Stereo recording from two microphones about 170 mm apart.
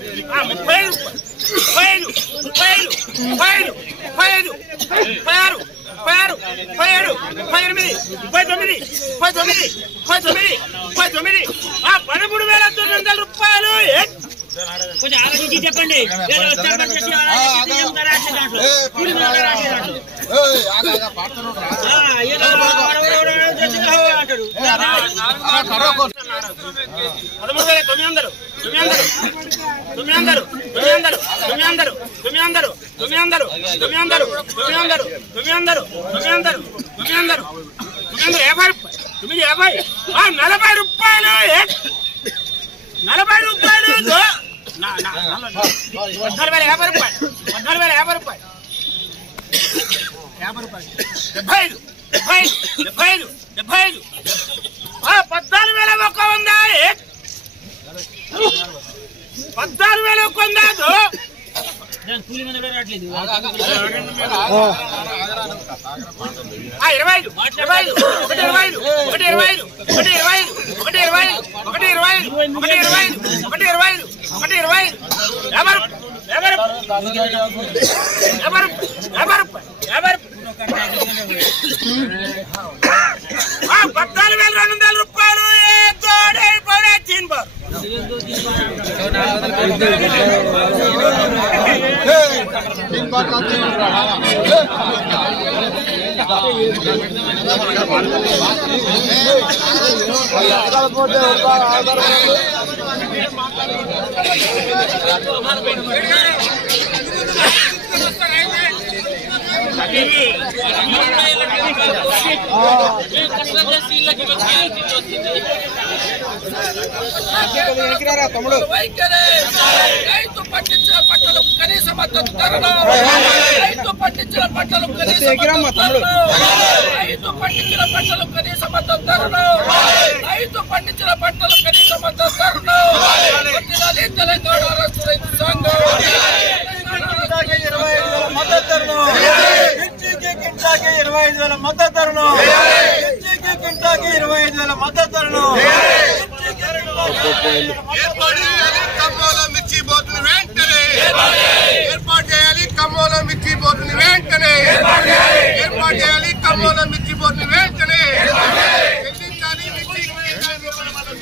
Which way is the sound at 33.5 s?
Centre (ahead or behind).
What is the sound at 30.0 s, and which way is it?
A man's voice, 15° right (ahead or behind).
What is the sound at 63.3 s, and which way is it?
Speech, centre (ahead or behind).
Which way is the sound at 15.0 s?
50° right (ahead or behind).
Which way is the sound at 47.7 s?
20° right (ahead or behind).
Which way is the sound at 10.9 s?
5° right (ahead or behind).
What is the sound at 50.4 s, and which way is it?
Speech, centre (ahead or behind).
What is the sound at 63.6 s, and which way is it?
A man's voice, 15° right (ahead or behind).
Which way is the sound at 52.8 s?
Centre (ahead or behind).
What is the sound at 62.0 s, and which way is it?
Speech, 50° right (ahead or behind).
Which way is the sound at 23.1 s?
55° right (ahead or behind).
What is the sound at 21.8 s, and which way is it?
Speech, 50° right (ahead or behind).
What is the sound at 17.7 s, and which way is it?
Speech, 55° right (ahead or behind).